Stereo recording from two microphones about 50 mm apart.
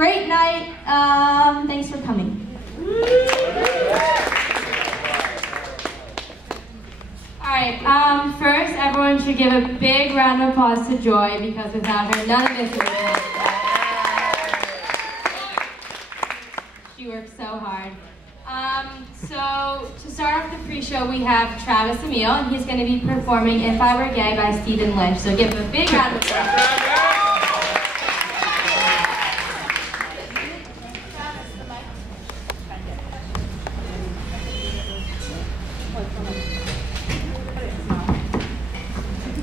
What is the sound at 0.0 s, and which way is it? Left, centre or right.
Female singing, left.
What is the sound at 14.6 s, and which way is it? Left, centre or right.
Applause, left.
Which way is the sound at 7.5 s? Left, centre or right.
Left.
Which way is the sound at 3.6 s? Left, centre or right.
Right.